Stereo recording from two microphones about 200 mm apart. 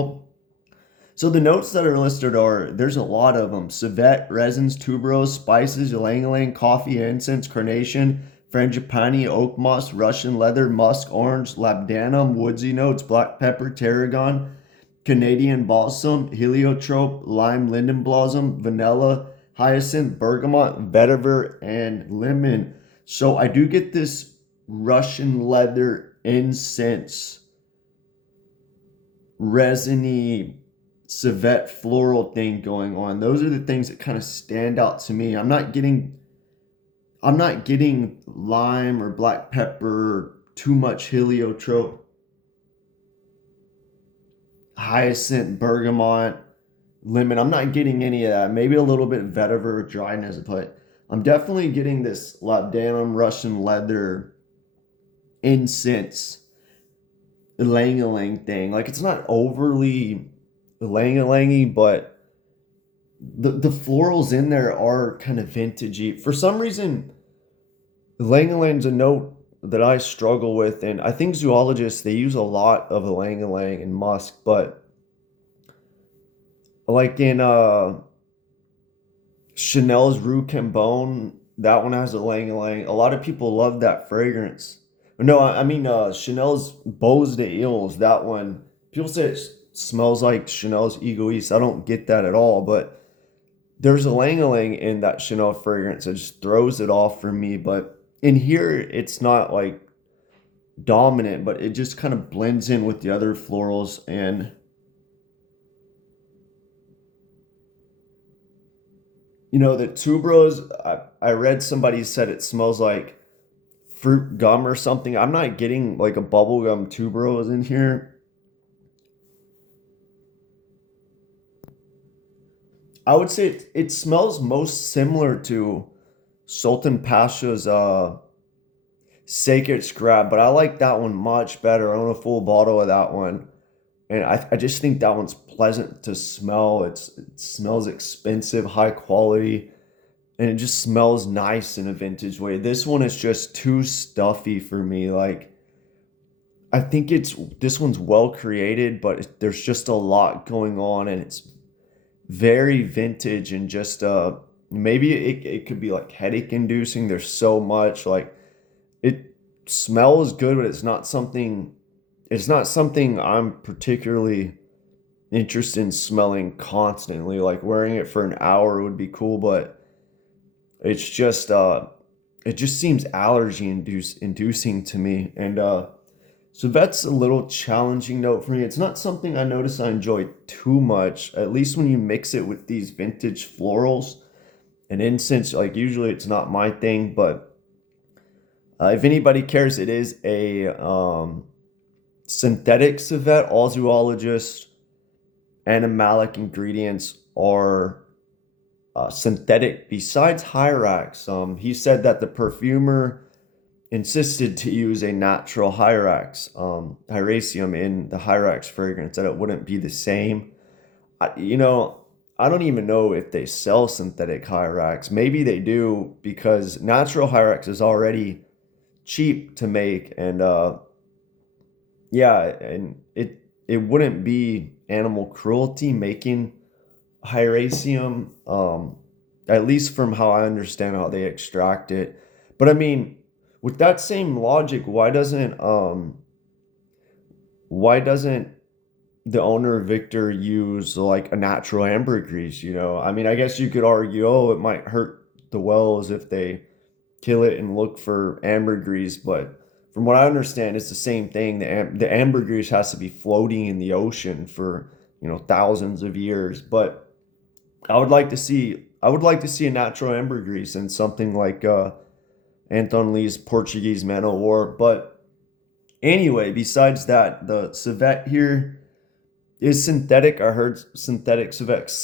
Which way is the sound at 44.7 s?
45° left (ahead or behind).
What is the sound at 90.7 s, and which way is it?
Speech, 40° left (ahead or behind).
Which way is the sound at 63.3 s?
45° left (ahead or behind).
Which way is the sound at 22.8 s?
50° left (ahead or behind).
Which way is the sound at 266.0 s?
45° left (ahead or behind).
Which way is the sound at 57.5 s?
50° left (ahead or behind).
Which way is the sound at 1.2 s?
40° left (ahead or behind).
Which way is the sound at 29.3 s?
45° left (ahead or behind).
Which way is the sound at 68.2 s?
35° left (ahead or behind).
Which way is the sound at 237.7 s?
40° left (ahead or behind).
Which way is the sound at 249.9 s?
35° left (ahead or behind).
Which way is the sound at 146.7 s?
40° left (ahead or behind).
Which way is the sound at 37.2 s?
55° left (ahead or behind).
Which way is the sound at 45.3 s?
50° left (ahead or behind).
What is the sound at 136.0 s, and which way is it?
Speech, 40° left (ahead or behind).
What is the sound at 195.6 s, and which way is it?
Speech, 45° left (ahead or behind).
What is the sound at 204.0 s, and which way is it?
Speech, 40° left (ahead or behind).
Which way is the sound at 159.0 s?
45° left (ahead or behind).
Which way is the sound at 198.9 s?
40° left (ahead or behind).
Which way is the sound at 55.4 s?
50° left (ahead or behind).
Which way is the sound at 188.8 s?
45° left (ahead or behind).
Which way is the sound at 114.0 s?
40° left (ahead or behind).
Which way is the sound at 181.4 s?
40° left (ahead or behind).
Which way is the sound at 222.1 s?
40° left (ahead or behind).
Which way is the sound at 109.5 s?
45° left (ahead or behind).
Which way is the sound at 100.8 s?
40° left (ahead or behind).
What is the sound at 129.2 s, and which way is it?
Speech, 40° left (ahead or behind).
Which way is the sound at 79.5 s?
40° left (ahead or behind).